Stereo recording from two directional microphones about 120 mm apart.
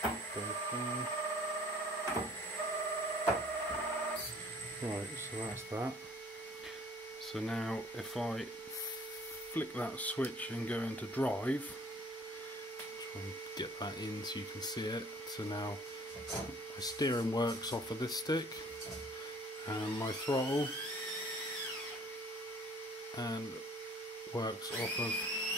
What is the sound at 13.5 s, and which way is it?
Speech, 35° left (ahead or behind).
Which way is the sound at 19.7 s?
30° left (ahead or behind).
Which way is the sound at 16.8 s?
35° left (ahead or behind).